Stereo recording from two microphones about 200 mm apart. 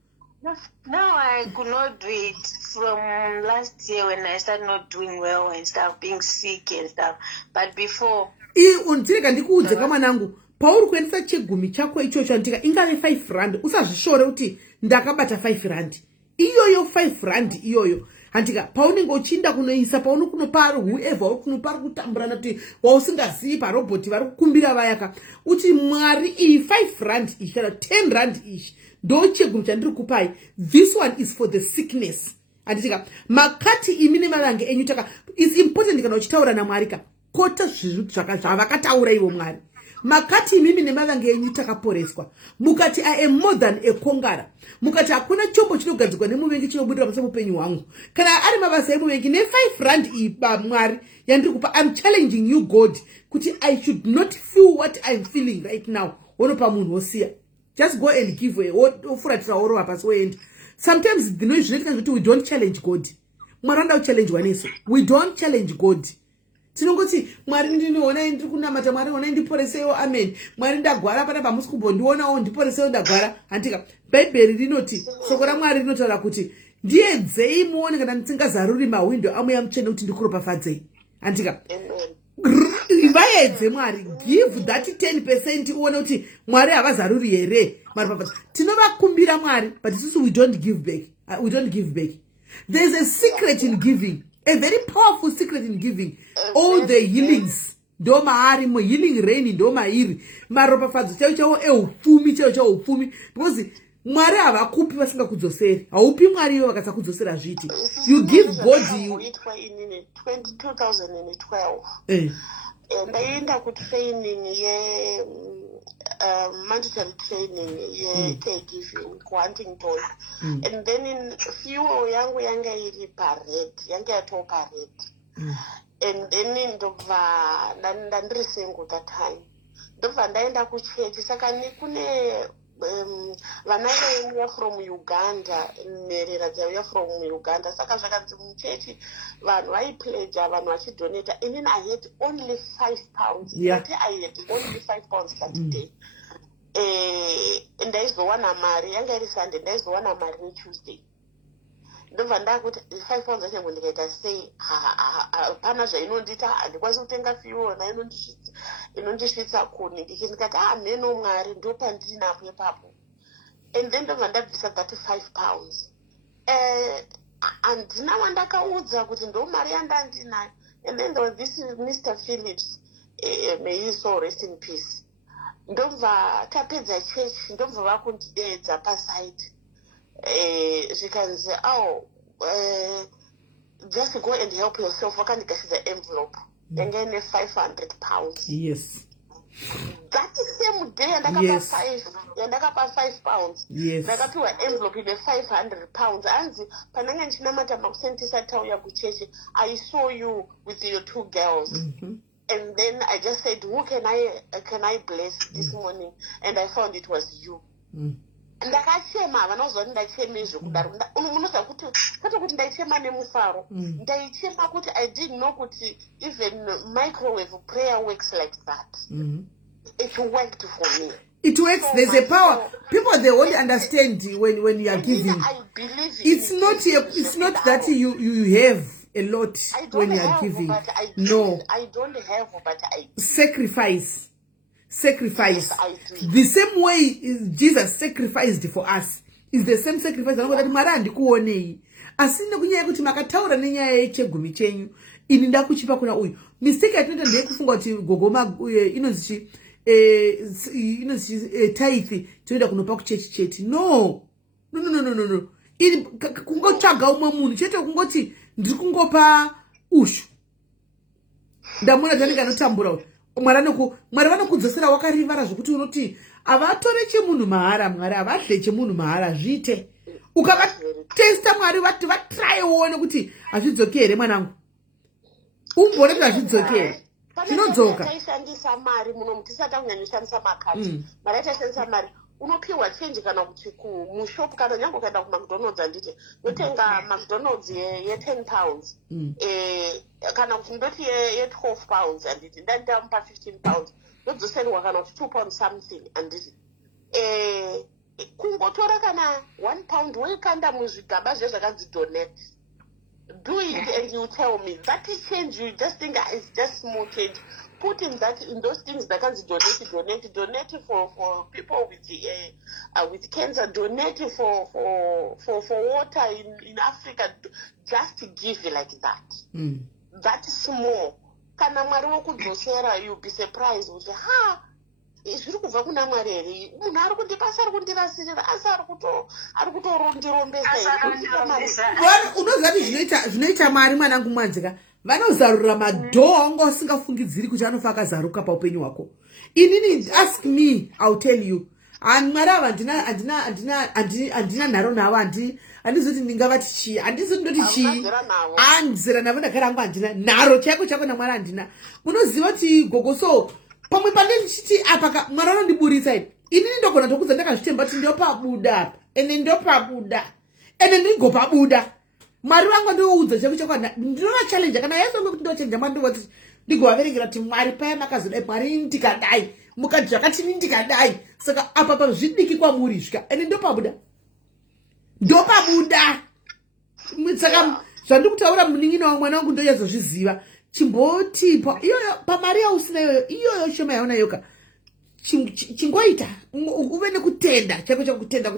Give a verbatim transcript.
Now I could not do it from last year when I started not doing well and stuff, being sick and stuff. But before, I untireka ndikuudze kama nangu pauri kuendesa chegumi chako ichocho ndika ingave five rand usazvishore kuti ndakabata five rand iyoyo five rand iyoyo handika paunenge uchinda kunoisa pauno kunopara whoever kunopara kutamburana kuti wausingazivi paroboti vari kukumbira vayaka uti mwari iyi five rand ishi kana ten rand ishi ndo chegumi chandiri kupai. This one is for the sickness. Handika makati imine malange enyu taka is important kana uchitaura namwarika kota zvavakataura ivo mwari makati mimi nemavange yenyu takaporeswa mukati I am more than a conqueror mukati hakuna chombo chinogadzikwa nemuvengi chinobudira pamusoro mupenyu hwangu kana ari mabasa emuvengi ne five rand iba mwari yandiri kupa. I'm challenging you God kuti I should not feel what I'm feeling right now. Wonopa munhu wosiya just go and give away ofuratira oro pasi woenda. Sometimes zvinoitika kuti we don't challenge God. Mwari anda challenge waneso. We don't challenge God. Tinongoti mwari ndinoona ndiri kunamata mwari ona ndiporeseyo amen mwari ndagwara pana pamusi kumbondionawo ndiporeseyo ndagwara. Handika bhaibheri rinoti shoko ramwari rinotaura kuti ndiedzei muone kana ndisingazaruri mawindo amweya mutsvene kuti ndikuropafadzei. Handika vaedze mwari give that ten percent uone kuti mwari havazaruri here maropafadza. Tinovakumbira mwari but isusu we don't give back. Uh, we don't give back. There's a secret in giving. A very powerful secret in giving. All the healings. Do maari mo healing rain do mairi. Maropafadzo chao chao e ufumi chao chao ufumi. Because mwari havakupi vasinga kudzoseri. Haupi mwari ivo vakatsa kudzosera zviti. You give God you. two thousand twelve. Eh. And I end up with training yeah um mandatory training yeah caregiving wanting toy. Mm. And then in few yangu yanga iri parade yanga yato parade. Mm. And then in ndova ndandiri single that time ndova ndaenda kuchechi saka nekune um vana vaya from Uganda nherera dzauya from Uganda saka zvakanzi muchechi vanhu vaipledge vanhu vachidonata and then I had only five pounds. Yeah. I had only five pounds that mm. day. Eh, ndaizowana mari yanga iri Sunday ndaizowana mari neTuesday ndobva ndakuti five pounds achangu ndikaita sei hapana zvainondita handikwanisi kutenga fiona inondisvitsa inondisvitsa kuni ndikati ah neno mwari ndopandiri napo ipapo. And then ndobva ndabvisa thirty-five pounds. Eh, handina wandakaudza kuti ndo mari yandandinayo. And then there was this Mister Phillips, uh, may he so rest in peace. Ndobva tapedza church ndobva vakundiedza paside eh zvikanzi oh uh, just go and help yourself. Vakandikashidza envelope yanga ine five hundred pounds. Yes. That same day ndakapa yes. five ndakapa five pounds. Yes. Ndakapiwa envelope ine five hundred pounds. Anzi pananga ndinamata makusentisa tauya kuchechi I saw you with your two girls. Mm-hmm. And then I just said, who can I uh, can I bless this morning? And I found it was you. ndakachema vanozoti ndacheme zvekudaro unomunoza kuti kwete kuti ndaichema nemufaro ndaichema kuti I didn't know kuti even microwave prayer works like that. It worked for me. It works. So there's a power. Soul, people they won't understand when when you are giving. I believe it's it. not a, it's not that you you have a lot when you are giving. But I no, I don't have, but I sacrifice, sacrifice. Yes, I do. The same way Jesus sacrificed for us is the same sacrifice. That marandi kuonei. Asina kunyaya kuti makataura nenyaya yechegumi chenyu. Ini ndakuchipa kuna uyu. Mistake atinoita ndekufunga kuti gogoma inozichi eh inozichi tithe toenda kunopa kuchechi cheti. No. No no no no no. Ini kungotsvaga umwe munhu chete kungoti ndiri kungopa ushu. Ndamuna dzanenge anotambura. Mwari anoku Mwari vanokudzosera wakarivara zvokuti unoti avatore chemunhu mahara Mwari avadle chemunhu mahara zvite. Ukava testa Mwari vati vatry uone kuti azvidzoke here mwanangu. Umbone kuti azvidzoke here. Zvinodzoka. Taishandisa mari muno mutisata kunyanyishandisa makati. Mari taishandisa mari. Unopiwa change kana kuti ku mushop kana nyango kaenda ku McDonald's andite notenga McDonald's ye ten pounds eh kana kuti ndoti ye twelve pounds andite ndandampa fifteen pounds ndodzoseriwa kana kuti two pounds something andite eh kungotora kana one pound woikanda muzvigaba zvezvakanzi donate. Do it and you tell me that is change. You just think it's just small change. Put in that in those things that can donate, donate, donate for for people with the uh, uh, with cancer. Donate for for for for water in in Africa. Just give like that. Mm. That is small. Kana Mwari wokudzosera, you'll be surprised. You say, ha. Zviri kubva kuna Mwari here. Munhu ari kundipasa ari kundirasirira asi ari kuto ari kutorondirombesa. Unozati zvinoita zvinoita mari mwanangu mwanzika. Vanozarura madhoo anga usingafungidziri kuti anofa akazaruka paupenyu hwako. Inini ask me, I'll tell you. And Mwari andina andina andina andina nharo navo andi andizoti ndingavati chii andizoti ndoti chii anzira navo ndakarangwa andina nharo chako chako naMwari andina. Unoziva kuti gogoso pamwe pane chiti apa Mwari anondiburitsa ini inini ndogona tokudza ndakazvitemba kuti ndopabuda apa ene ndopabuda ene ndigopabuda. Mwari wangu ndoudza chako chako ndinona challenge kana yeso kuti ndochenja mando kuti ndigovaverengera kuti Mwari paya makazodai Mwari ndikadai mukadzakati ndikadai saka apa pa zvidiki kwa muri svika ene ndopabuda ndopabuda saka zvandikutaura munin'ina wamwana wangu ndoyazozviziva chimboti pa iyo pamari yausina iyoyo iyoyo shoma yaona yoka chingoita uve nekutenda chako chako kutenda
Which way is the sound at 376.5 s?
45° right (ahead or behind).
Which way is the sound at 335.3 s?
50° left (ahead or behind).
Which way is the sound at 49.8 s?
45° left (ahead or behind).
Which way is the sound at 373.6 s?
45° left (ahead or behind).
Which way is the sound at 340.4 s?
10° left (ahead or behind).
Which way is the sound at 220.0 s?
45° right (ahead or behind).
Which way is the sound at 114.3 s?
45° right (ahead or behind).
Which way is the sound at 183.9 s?
45° right (ahead or behind).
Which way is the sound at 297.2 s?
45° right (ahead or behind).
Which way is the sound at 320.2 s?
45° right (ahead or behind).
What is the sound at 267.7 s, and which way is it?
Speech, 10° left (ahead or behind).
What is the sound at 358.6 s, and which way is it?
A woman's voice, 50° left (ahead or behind).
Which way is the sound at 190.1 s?
45° right (ahead or behind).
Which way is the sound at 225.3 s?
45° right (ahead or behind).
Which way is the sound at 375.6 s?
45° right (ahead or behind).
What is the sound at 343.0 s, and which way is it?
A woman's voice, 50° left (ahead or behind).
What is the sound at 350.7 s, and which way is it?
A woman's voice, 10° left (ahead or behind).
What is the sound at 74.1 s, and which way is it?
Speech, 10° left (ahead or behind).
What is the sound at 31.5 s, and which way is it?
Speech, 10° left (ahead or behind).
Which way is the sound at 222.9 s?
15° left (ahead or behind).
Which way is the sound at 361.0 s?
10° left (ahead or behind).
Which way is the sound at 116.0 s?
45° right (ahead or behind).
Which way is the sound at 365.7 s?
10° left (ahead or behind).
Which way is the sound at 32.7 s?
45° left (ahead or behind).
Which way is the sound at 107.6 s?
50° right (ahead or behind).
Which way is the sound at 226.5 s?
15° left (ahead or behind).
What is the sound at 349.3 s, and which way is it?
A woman's voice, 45° left (ahead or behind).